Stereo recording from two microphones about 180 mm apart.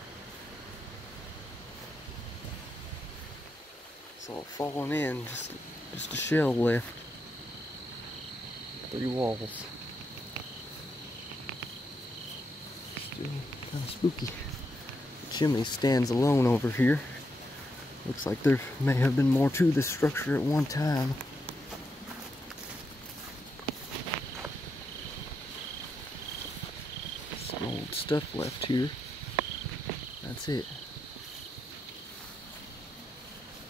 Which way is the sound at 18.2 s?
15° left (ahead or behind).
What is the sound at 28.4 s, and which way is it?
Speech, 25° left (ahead or behind).